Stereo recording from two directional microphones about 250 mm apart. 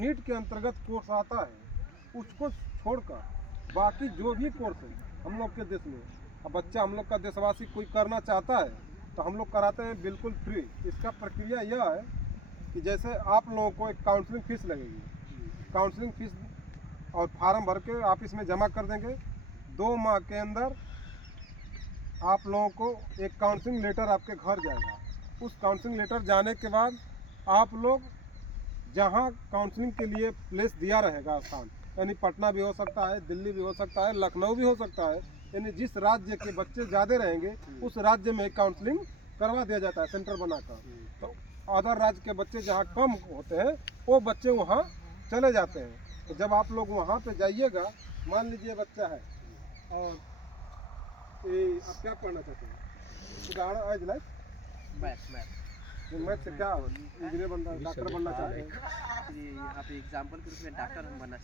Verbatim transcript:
NEET के अंतर्गत course आता है उसको छोड़कर बाकी जो भी कोर्स है हम लोग के देश में, अब बच्चा हम लोग का देशवासी कोई करना चाहता है तो हम लोग कराते हैं बिल्कुल फ्री। इसका प्रक्रिया यह है कि जैसे आप लोगों को एक काउंसलिंग फ़ीस लगेगी, काउंसलिंग फ़ीस और फार्म भर के आप इसमें जमा कर देंगे। दो माह के अंदर आप लोगों को एक काउंसलिंग लेटर आपके घर जाएगा। उस काउंसलिंग लेटर जाने के बाद आप लोग जहां काउंसलिंग के लिए प्लेस दिया रहेगा स्थान, यानी पटना भी हो सकता है, दिल्ली भी हो सकता है, लखनऊ भी हो सकता है, यानी जिस राज्य के बच्चे ज़्यादा रहेंगे उस राज्य में काउंसलिंग करवा दिया जाता है सेंटर बनाकर। तो अदर राज्य के बच्चे जहाँ कम होते हैं वो बच्चे वहाँ चले जाते हैं। तो जब आप लोग वहाँ पे जाइएगा, मान लीजिए बच्चा है और ये आप क्या पढ़ना चाहते हैं, उदाहरण आज लाइफ मैथ मैथ मैथ से क्या इंजीनियर बनना, डॉक्टर बनना चाहते हैं। यहाँ पे एग्जाम्पल के रूप में डॉक्टर हम बनना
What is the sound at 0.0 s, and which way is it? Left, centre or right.
Speech, centre.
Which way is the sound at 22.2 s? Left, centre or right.
Centre.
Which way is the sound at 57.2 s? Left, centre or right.
Centre.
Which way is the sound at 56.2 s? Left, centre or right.
Centre.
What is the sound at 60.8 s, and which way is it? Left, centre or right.
Speech, centre.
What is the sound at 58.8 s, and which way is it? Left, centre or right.
A woman's voice, centre.